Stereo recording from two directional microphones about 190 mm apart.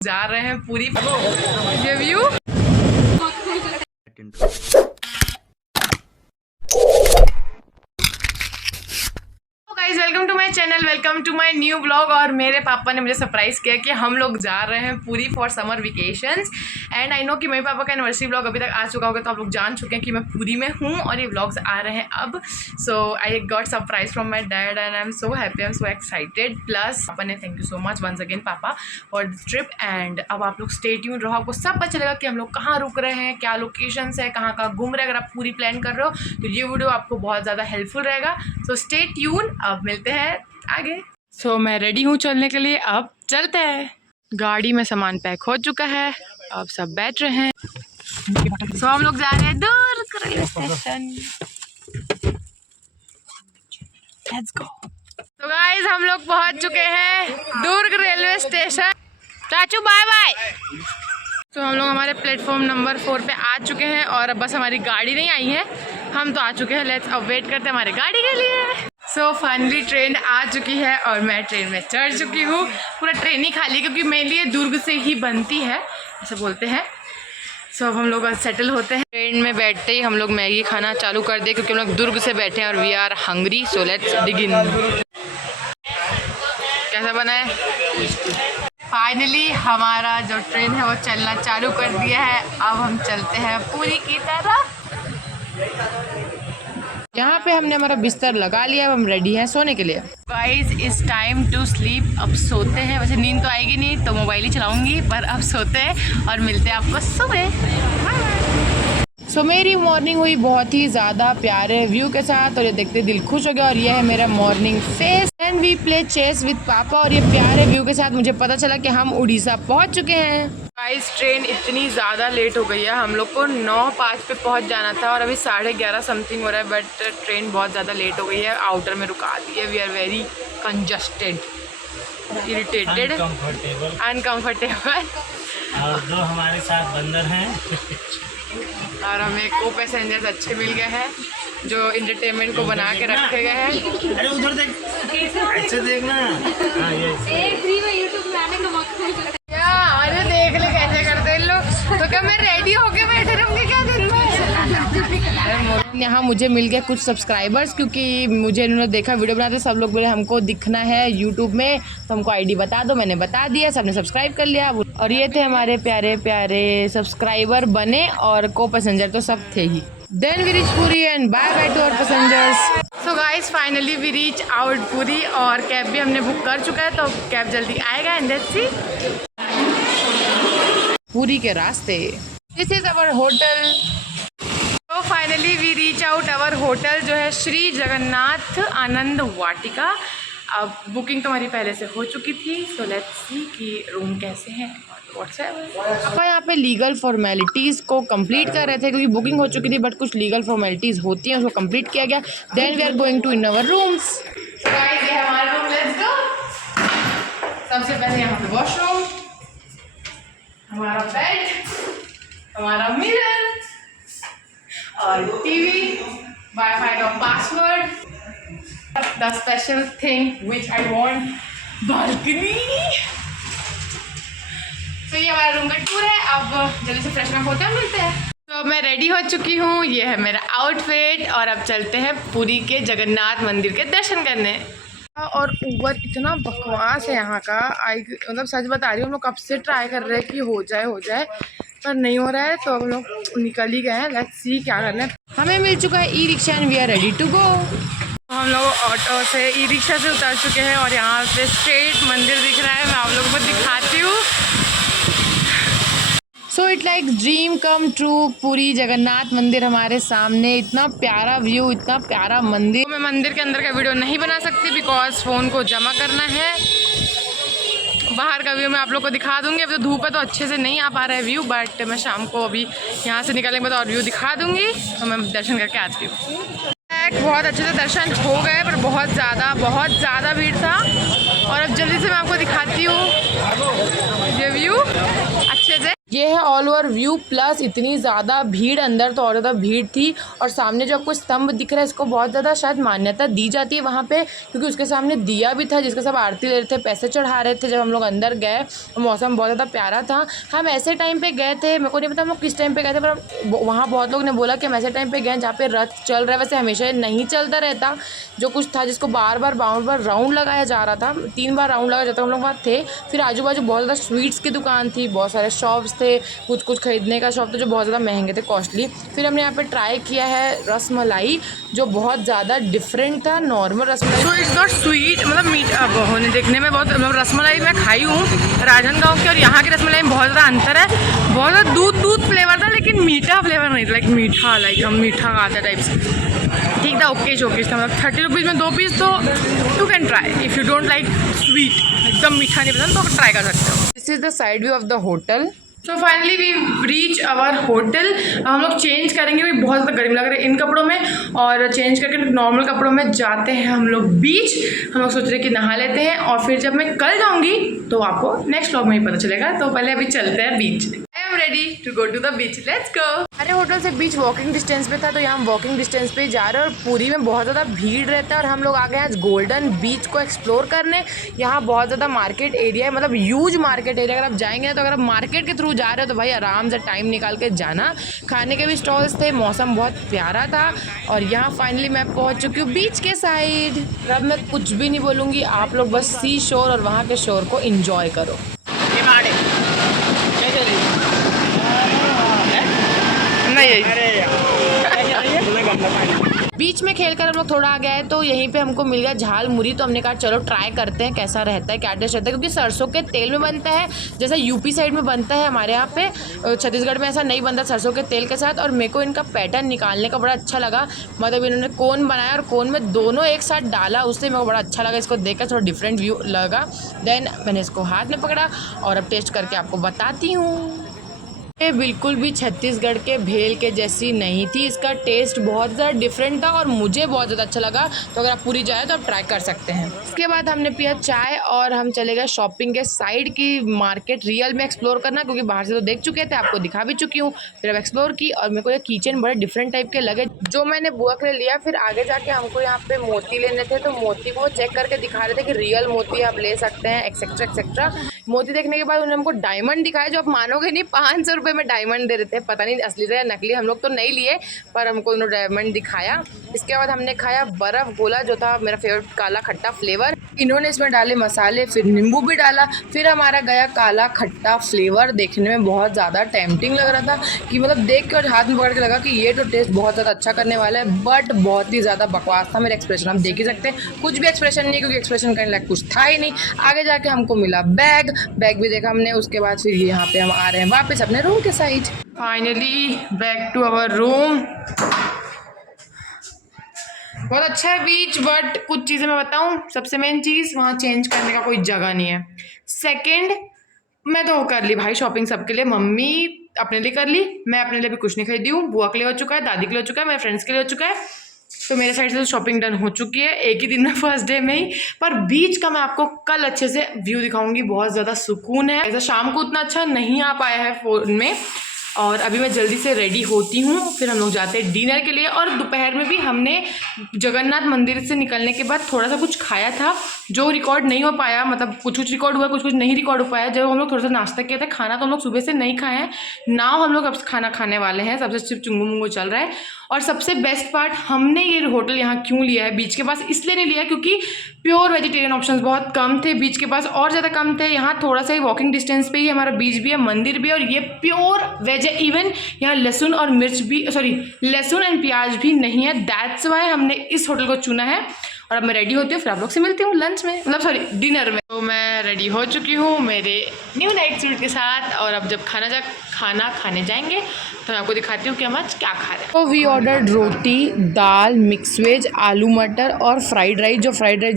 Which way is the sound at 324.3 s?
Centre (ahead or behind).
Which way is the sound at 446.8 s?
40° right (ahead or behind).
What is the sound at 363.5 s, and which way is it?
Speech, 25° right (ahead or behind).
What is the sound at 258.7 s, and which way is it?
A woman's voice, 45° right (ahead or behind).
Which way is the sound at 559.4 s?
40° right (ahead or behind).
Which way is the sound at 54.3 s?
5° left (ahead or behind).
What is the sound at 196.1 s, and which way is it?
A woman's voice, 45° right (ahead or behind).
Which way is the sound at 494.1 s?
45° left (ahead or behind).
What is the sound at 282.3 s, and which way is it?
Speech, centre (ahead or behind).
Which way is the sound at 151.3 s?
65° left (ahead or behind).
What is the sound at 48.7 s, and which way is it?
Speech, 5° left (ahead or behind).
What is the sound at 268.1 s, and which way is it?
A man's voice, 5° left (ahead or behind).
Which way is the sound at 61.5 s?
5° left (ahead or behind).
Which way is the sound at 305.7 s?
25° right (ahead or behind).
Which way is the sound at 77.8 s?
5° right (ahead or behind).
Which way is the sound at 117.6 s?
40° right (ahead or behind).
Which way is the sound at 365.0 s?
25° right (ahead or behind).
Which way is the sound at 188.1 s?
10° left (ahead or behind).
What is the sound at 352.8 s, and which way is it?
A woman's voice, 5° left (ahead or behind).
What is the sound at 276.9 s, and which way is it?
A man's voice, centre (ahead or behind).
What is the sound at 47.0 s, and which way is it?
Speech, 5° left (ahead or behind).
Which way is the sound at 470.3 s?
40° right (ahead or behind).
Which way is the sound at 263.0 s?
5° left (ahead or behind).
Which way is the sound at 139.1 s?
5° right (ahead or behind).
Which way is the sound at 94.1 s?
5° left (ahead or behind).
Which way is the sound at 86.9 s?
10° left (ahead or behind).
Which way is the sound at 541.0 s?
45° left (ahead or behind).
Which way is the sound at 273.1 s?
5° left (ahead or behind).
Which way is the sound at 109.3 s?
40° right (ahead or behind).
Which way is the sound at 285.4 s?
5° left (ahead or behind).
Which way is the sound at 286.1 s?
30° right (ahead or behind).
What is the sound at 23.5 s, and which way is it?
Music, 10° left (ahead or behind).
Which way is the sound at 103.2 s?
55° right (ahead or behind).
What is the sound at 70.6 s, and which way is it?
Speech, centre (ahead or behind).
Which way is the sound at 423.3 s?
40° right (ahead or behind).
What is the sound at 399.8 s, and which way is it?
Speech, 30° right (ahead or behind).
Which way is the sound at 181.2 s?
45° right (ahead or behind).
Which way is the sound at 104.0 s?
10° right (ahead or behind).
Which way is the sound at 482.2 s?
10° left (ahead or behind).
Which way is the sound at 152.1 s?
65° left (ahead or behind).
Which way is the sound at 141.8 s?
5° right (ahead or behind).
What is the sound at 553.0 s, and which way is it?
A woman's voice, 40° left (ahead or behind).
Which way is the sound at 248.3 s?
5° left (ahead or behind).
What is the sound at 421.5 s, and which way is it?
Speech, 40° right (ahead or behind).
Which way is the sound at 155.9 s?
45° right (ahead or behind).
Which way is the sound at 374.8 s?
45° right (ahead or behind).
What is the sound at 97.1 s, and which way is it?
A woman's voice, 45° right (ahead or behind).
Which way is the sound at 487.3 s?
45° left (ahead or behind).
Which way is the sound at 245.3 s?
45° right (ahead or behind).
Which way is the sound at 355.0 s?
5° left (ahead or behind).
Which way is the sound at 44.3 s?
5° left (ahead or behind).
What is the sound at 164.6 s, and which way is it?
A man's voice, 35° right (ahead or behind).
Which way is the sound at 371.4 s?
15° right (ahead or behind).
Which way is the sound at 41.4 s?
30° left (ahead or behind).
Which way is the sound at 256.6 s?
45° right (ahead or behind).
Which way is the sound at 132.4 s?
Centre (ahead or behind).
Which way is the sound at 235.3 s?
15° left (ahead or behind).